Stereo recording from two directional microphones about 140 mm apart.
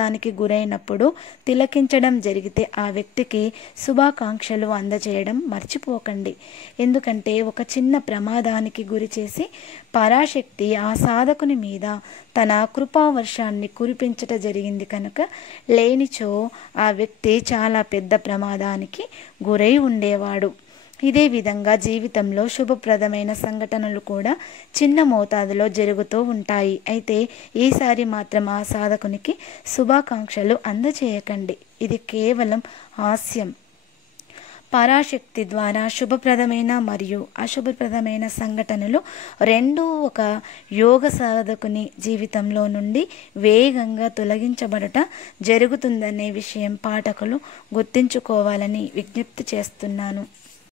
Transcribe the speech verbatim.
దానికి గురైనప్పుడు తిలకించడం జరిగితే ఆ వ్యక్తికి శుభాకాంక్షలు అందజేయడం మర్చిపోకండి. ఎందుకంటే ఒక చిన్న ప్రమాదానికి గురి చేసి పరాశక్తి ఆ సాధకుని మీద తన కృపావర్షాన్ని కురిపించట జరిగింది కనుక లేనిచో ఆ వ్యక్తి చాలా పెద్ద ప్రమాదానికి గురై ఉండేవాడు. ఇదే విధంగా జీవితంలో శుభప్రదమైన సంఘటనలు కూడా చిన్న మోతాదులో జరుగుతూ ఉంటాయి. అయితే ఈసారి మాత్రం ఆ సాధకునికి శుభాకాంక్షలు అందజేయకండి. ఇది కేవలం హాస్యం. పరాశక్తి ద్వారా శుభప్రదమైన మరియు అశుభప్రదమైన సంఘటనలు రెండూ ఒక యోగ సాధకుని జీవితంలో నుండి వేగంగా తొలగించబడట జరుగుతుందనే విషయం పాఠకులు గుర్తుంచుకోవాలని విజ్ఞప్తి చేస్తున్నాను.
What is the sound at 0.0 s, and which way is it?
A woman's voice, 45° left (ahead or behind).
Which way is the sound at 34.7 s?
50° left (ahead or behind).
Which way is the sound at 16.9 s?
50° left (ahead or behind).